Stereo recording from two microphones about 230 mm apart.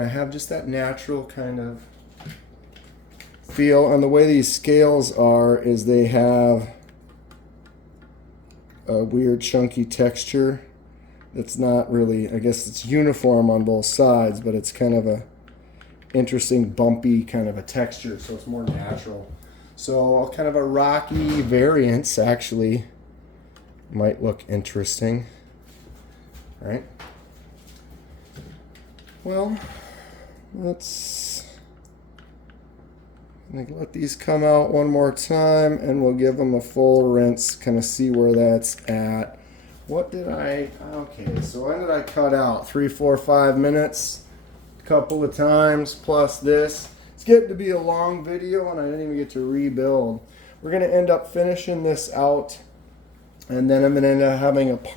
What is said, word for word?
I have just that natural kind of feel, and the way these scales are is they have a weird chunky texture that's not really, I guess it's uniform on both sides, but it's kind of a interesting bumpy kind of a texture, so it's more natural. So kind of a rocky variance actually might look interesting, right? Well, let's let these come out one more time and we'll give them a full rinse, kind of see where that's at. What did I, okay, so when did I cut out? Three, four, five minutes, a couple of times, plus this. It's getting to be a long video and I didn't even get to rebuild. We're gonna end up finishing this out and then I'm gonna end up having a part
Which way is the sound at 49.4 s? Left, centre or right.
Left.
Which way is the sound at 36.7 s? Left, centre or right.
Left.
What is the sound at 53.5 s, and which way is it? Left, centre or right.
Speech, left.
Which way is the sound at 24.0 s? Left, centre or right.
Left.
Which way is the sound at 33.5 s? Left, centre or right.
Left.